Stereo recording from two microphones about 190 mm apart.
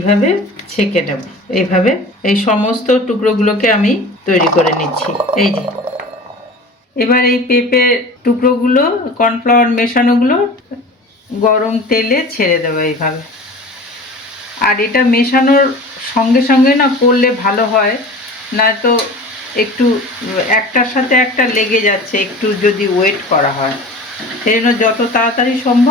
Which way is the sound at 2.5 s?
40° left (ahead or behind).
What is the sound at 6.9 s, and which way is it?
Speech, 50° left (ahead or behind).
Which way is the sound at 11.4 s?
50° left (ahead or behind).